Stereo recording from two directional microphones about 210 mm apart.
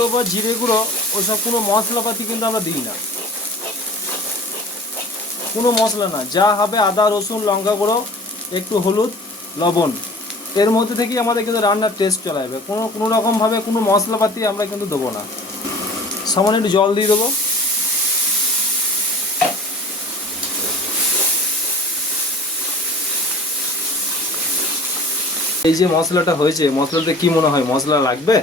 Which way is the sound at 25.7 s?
15° left (ahead or behind).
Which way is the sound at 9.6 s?
20° left (ahead or behind).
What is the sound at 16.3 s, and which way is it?
Speech, 20° left (ahead or behind).